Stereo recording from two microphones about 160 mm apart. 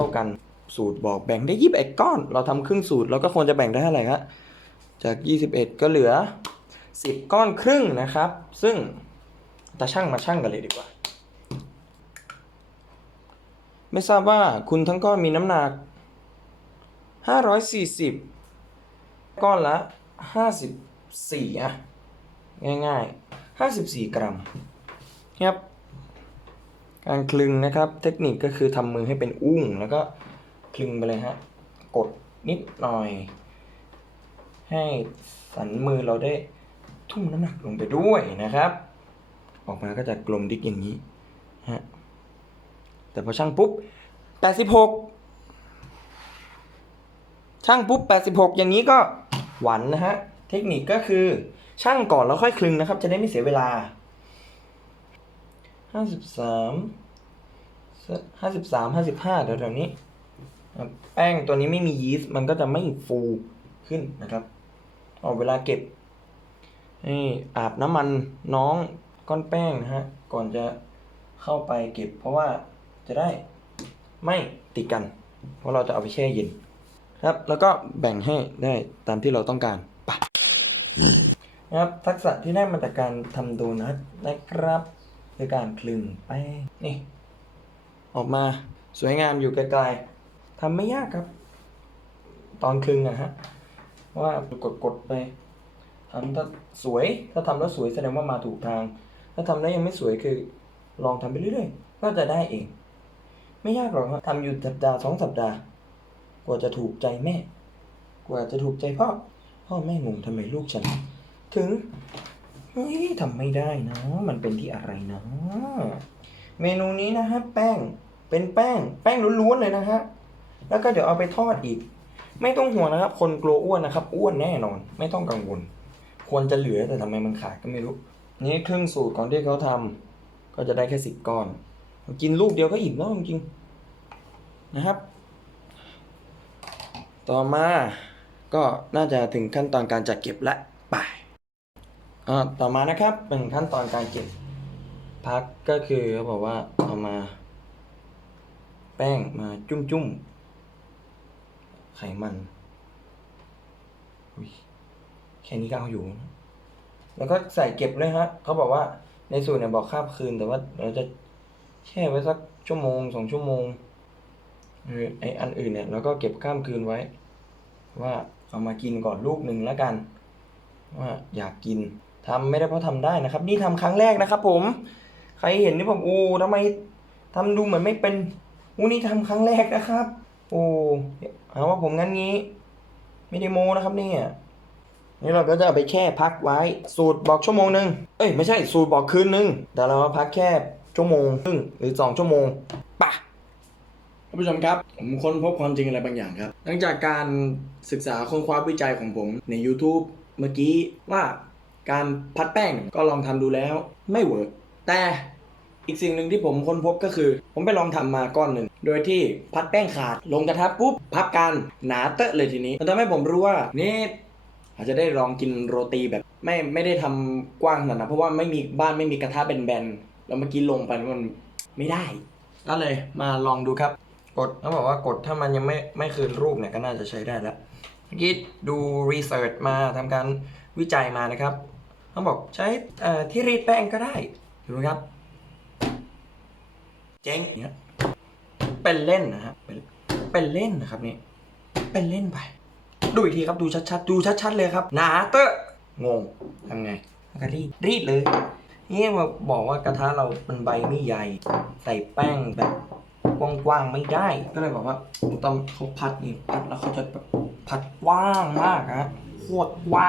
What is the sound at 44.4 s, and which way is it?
Speech, 30° left (ahead or behind).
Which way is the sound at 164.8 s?
5° left (ahead or behind).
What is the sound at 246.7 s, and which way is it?
Speech, 10° right (ahead or behind).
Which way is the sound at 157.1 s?
15° left (ahead or behind).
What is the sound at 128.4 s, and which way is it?
Speech, 20° left (ahead or behind).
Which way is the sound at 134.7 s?
40° left (ahead or behind).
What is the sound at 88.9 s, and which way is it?
Speech, 55° left (ahead or behind).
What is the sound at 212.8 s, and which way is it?
Speech, centre (ahead or behind).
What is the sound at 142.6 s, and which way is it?
Speech, 40° left (ahead or behind).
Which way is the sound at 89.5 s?
20° left (ahead or behind).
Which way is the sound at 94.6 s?
10° left (ahead or behind).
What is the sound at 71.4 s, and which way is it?
Speech, 5° left (ahead or behind).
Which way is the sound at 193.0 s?
35° left (ahead or behind).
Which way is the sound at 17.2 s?
20° left (ahead or behind).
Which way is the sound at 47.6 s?
30° left (ahead or behind).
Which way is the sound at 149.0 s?
10° left (ahead or behind).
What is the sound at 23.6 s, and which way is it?
Speech, centre (ahead or behind).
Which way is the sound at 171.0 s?
5° left (ahead or behind).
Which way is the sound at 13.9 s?
25° left (ahead or behind).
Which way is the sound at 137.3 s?
35° right (ahead or behind).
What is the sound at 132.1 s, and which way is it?
Speech, 30° left (ahead or behind).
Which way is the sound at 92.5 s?
15° left (ahead or behind).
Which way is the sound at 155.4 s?
10° left (ahead or behind).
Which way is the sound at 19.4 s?
5° left (ahead or behind).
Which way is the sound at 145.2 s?
Centre (ahead or behind).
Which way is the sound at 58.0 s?
5° left (ahead or behind).